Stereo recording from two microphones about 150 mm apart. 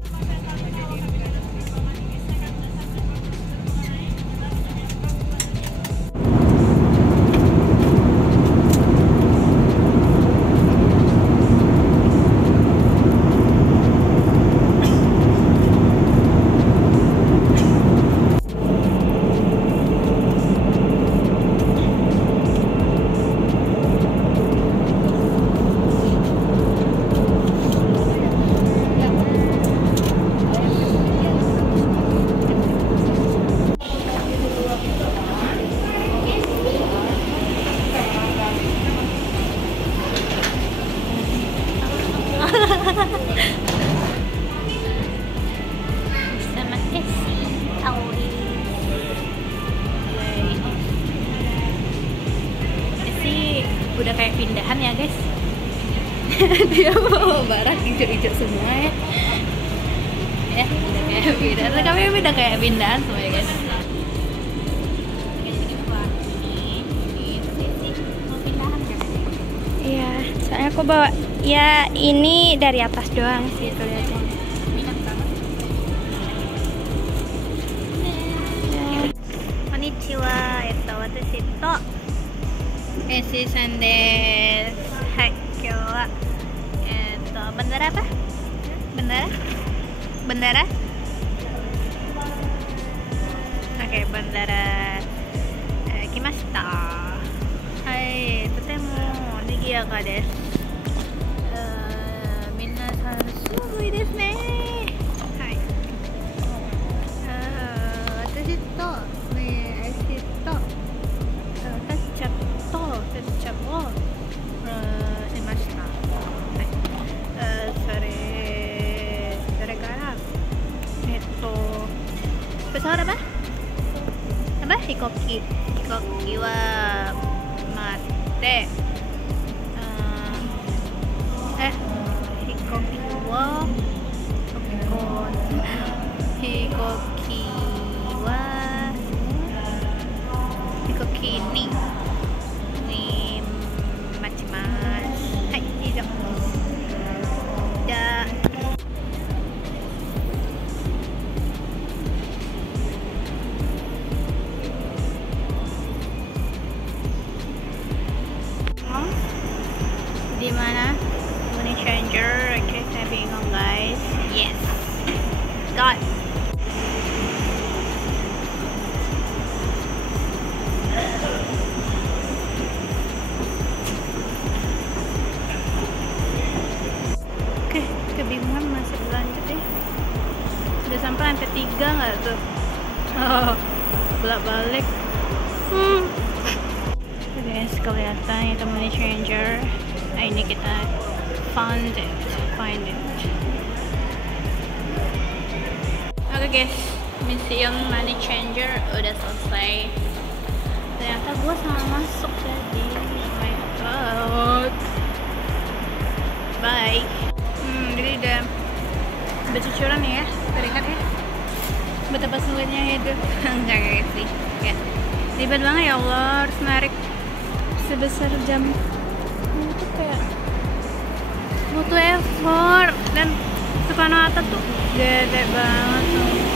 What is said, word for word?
Bersama Casey, Auri, Casey udah kayak pindahan ya guys. Dia bawa barang hijau-hijau semua ya. Ya, udah kayak pindahan. Kami udah kayak pindahan semua ya guys. Iya, soalnya aku bawa ya ini dari atas doang sih kelihatannya. Konnichiwa, eto watashi to Casey-san desu. Hai, kyou wa eto bandara apa? Bandara? Bandara? Oke, okay, bandara eh, kimashita. Hai, totemo nigiyaka desu. Minasan sugoi desu ne. Hai. Ah, watashi to ne, ashi to tatsup to tatsup wo shimashita. Hai. Ah, sore sore kara etto pesawat apa? Apa? Hikoki. Hikoki wa matte. Eh, hikoki wa hikoki wa hikoki ni ni machimasu. Hai, ijo. Da. Di mana? Stranger, okay, saya bingung guys. Yes, got. Oke, okay, kebingungan masih berlanjut ya. Udah sampai lantai tiga nggak tuh? Oh, bolak balik. Hmm. Oke guys, kelihatan itu Money Stranger. Nah, ini kita found it, find it. Oke okay guys, museum Money Changer udah selesai. Ternyata gue salah masuk tadi. Oh my god. Bye. Hmm, jadi udah bercucuran ya, teringat ya betapa sulitnya itu. Enggak guys sih, ya ribet banget ya Allah, harus narik sebesar jam. Itu kayak butuh effort, dan Soekarno Hatta tuh gede banget tuh.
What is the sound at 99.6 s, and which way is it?
Speech, 10° left (ahead or behind).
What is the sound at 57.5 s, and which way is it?
Speech, 60° left (ahead or behind).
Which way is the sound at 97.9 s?
10° left (ahead or behind).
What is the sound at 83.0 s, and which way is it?
Speech, 75° left (ahead or behind).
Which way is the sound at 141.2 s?
Centre (ahead or behind).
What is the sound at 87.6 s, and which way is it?
Music, 5° left (ahead or behind).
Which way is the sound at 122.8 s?
5° right (ahead or behind).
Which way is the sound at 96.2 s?
10° left (ahead or behind).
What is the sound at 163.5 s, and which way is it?
Speech, 15° left (ahead or behind).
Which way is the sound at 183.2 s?
15° left (ahead or behind).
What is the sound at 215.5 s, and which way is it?
Speech, 5° left (ahead or behind).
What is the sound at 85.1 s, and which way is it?
Music, 10° left (ahead or behind).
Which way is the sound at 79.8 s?
10° left (ahead or behind).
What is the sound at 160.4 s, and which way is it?
Speech, 25° left (ahead or behind).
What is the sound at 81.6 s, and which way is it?
Speech, 15° left (ahead or behind).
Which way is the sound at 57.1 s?
40° left (ahead or behind).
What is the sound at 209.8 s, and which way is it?
Speech, 10° left (ahead or behind).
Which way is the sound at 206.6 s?
10° left (ahead or behind).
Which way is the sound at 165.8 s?
10° left (ahead or behind).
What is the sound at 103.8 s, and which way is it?
Music, 10° left (ahead or behind).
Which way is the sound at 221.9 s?
5° right (ahead or behind).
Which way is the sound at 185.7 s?
5° left (ahead or behind).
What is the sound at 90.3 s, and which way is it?
A woman's voice, centre (ahead or behind).